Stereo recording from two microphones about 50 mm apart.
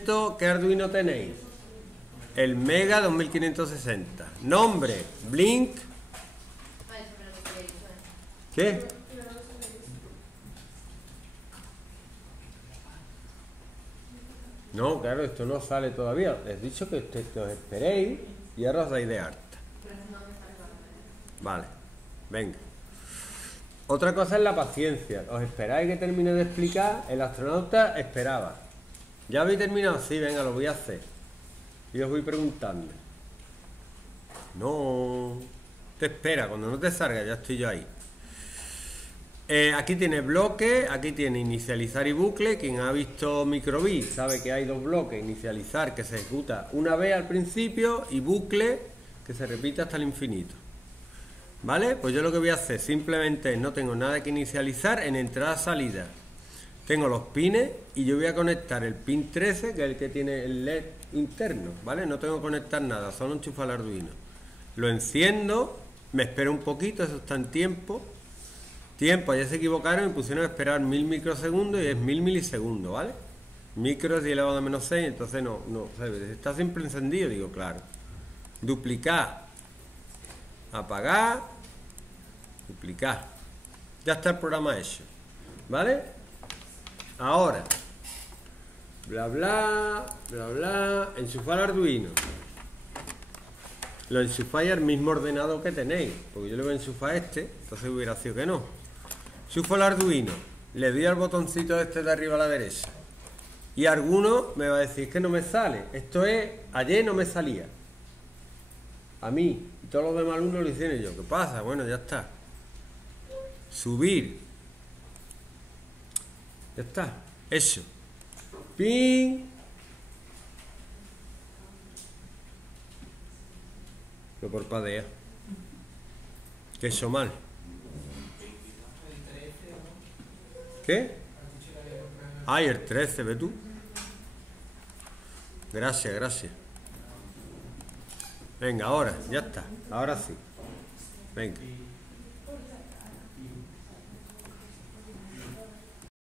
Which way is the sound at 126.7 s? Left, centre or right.
Centre.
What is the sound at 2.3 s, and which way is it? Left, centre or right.
A man's voice, centre.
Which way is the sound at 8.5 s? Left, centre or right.
Centre.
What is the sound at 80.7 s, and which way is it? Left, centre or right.
A man's voice, centre.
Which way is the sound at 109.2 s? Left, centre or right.
Centre.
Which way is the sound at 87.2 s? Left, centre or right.
Centre.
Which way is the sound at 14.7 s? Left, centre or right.
Centre.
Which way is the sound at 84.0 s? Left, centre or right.
Centre.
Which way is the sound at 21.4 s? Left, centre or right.
Centre.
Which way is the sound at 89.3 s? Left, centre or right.
Left.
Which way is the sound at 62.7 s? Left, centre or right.
Centre.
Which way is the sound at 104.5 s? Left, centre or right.
Centre.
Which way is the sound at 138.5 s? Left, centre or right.
Centre.